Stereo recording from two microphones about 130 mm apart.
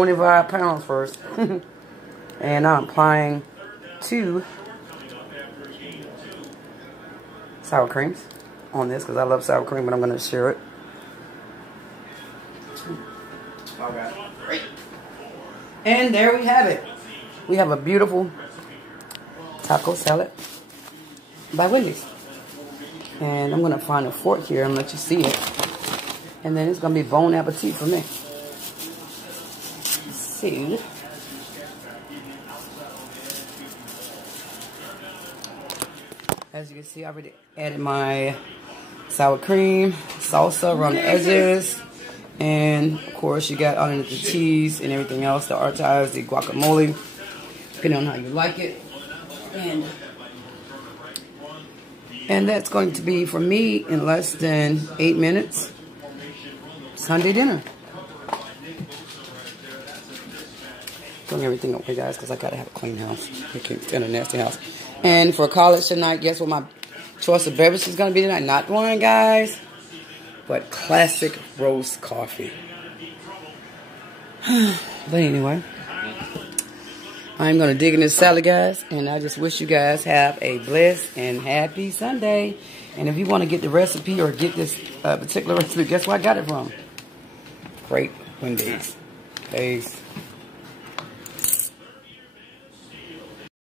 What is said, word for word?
twenty-five pounds first. And I'm applying two sour creams on this because I love sour cream, but I'm going to share it. Okay. Great. And there we have it. We have a beautiful taco salad by Wendy's. And I'm going to find a fork here and let you see it. And then it's going to be bon appetit for me. Let's see. As you can see, I already added my sour cream, salsa around the edges. And, of course, you got underneath the cheese and everything else, the ortiz, the guacamole, depending on how you like it. And, and that's going to be, for me, in less than eight minutes, Sunday dinner. Throwing everything away, guys, because I got to have a clean house. I can't stand a nasty house. And for college tonight, guess what my choice of beverage is going to be tonight? Not wine, guys, but classic roast coffee. But anyway, I'm going to dig in this salad, guys, and I just wish you guys have a blessed and happy Sunday. And if you want to get the recipe or get this uh, particular recipe, guess where I got it from? Great Wendy's. Peace.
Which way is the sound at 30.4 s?
55° left (ahead or behind).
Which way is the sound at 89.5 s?
10° right (ahead or behind).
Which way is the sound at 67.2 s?
25° right (ahead or behind).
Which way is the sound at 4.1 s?
15° left (ahead or behind).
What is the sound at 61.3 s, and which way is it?
Speech, 15° right (ahead or behind).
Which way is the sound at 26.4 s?
Centre (ahead or behind).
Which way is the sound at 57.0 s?
30° right (ahead or behind).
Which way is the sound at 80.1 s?
15° right (ahead or behind).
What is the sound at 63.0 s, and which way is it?
Speech, 55° right (ahead or behind).